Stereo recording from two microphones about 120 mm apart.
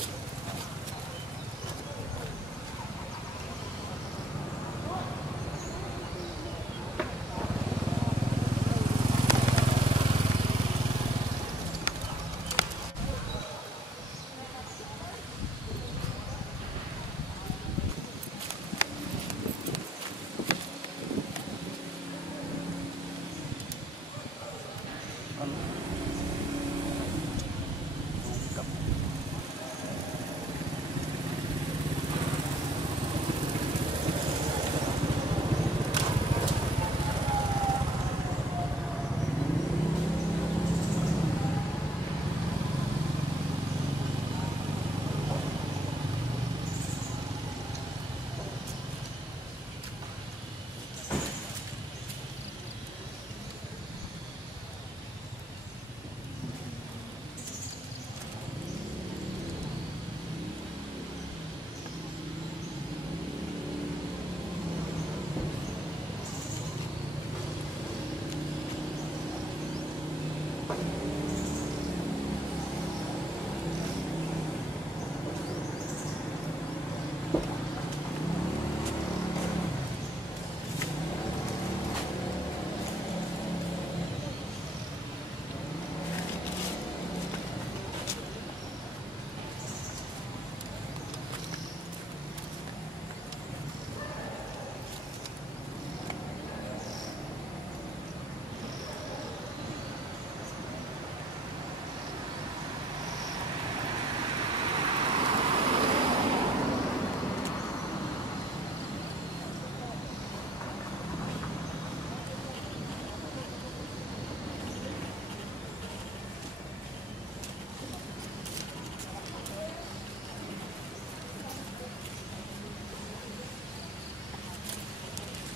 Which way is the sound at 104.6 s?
45° right (ahead or behind).